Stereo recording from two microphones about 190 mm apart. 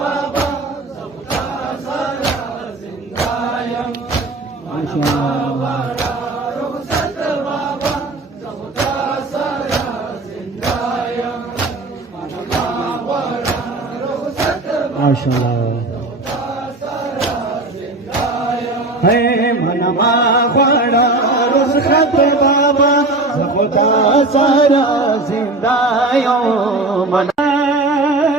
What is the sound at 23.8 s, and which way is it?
Music, 35° left (ahead or behind).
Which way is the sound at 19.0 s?
55° left (ahead or behind).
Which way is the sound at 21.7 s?
55° left (ahead or behind).